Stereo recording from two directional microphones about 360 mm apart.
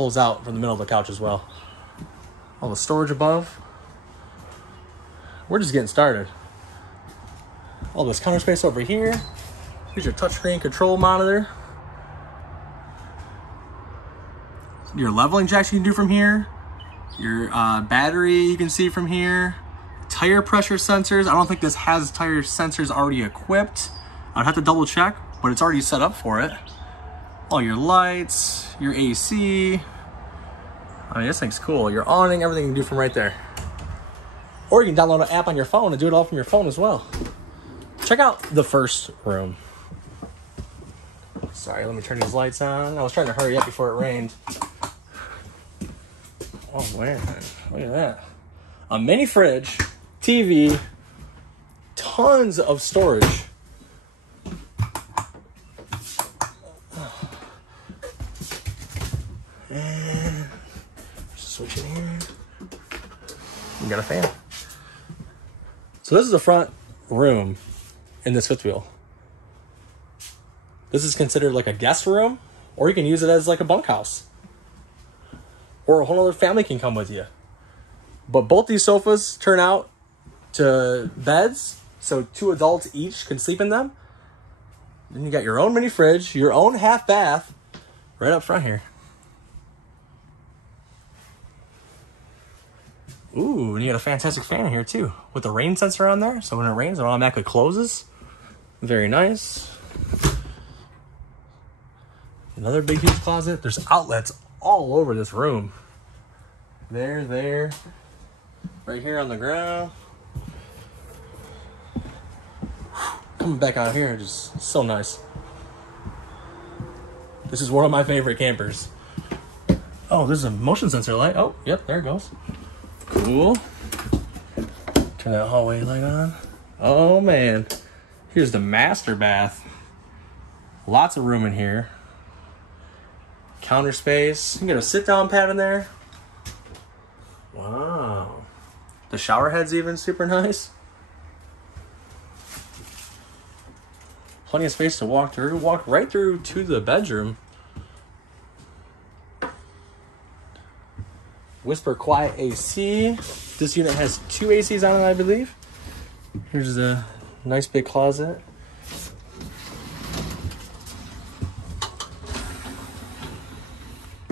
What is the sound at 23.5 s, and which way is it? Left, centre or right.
Speech, centre.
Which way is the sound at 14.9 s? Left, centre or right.
Centre.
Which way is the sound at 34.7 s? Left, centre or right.
Centre.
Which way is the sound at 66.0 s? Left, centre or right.
Right.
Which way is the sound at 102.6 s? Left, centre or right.
Centre.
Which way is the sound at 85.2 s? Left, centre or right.
Centre.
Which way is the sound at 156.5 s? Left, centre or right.
Centre.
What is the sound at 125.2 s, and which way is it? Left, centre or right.
Speech, right.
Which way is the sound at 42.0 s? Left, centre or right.
Centre.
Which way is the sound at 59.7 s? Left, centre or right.
Right.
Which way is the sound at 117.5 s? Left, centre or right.
Centre.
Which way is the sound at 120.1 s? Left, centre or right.
Centre.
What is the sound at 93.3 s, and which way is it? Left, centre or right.
Speech, right.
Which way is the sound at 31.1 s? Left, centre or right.
Centre.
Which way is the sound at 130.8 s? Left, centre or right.
Right.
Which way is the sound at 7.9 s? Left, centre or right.
Centre.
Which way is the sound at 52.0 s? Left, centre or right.
Centre.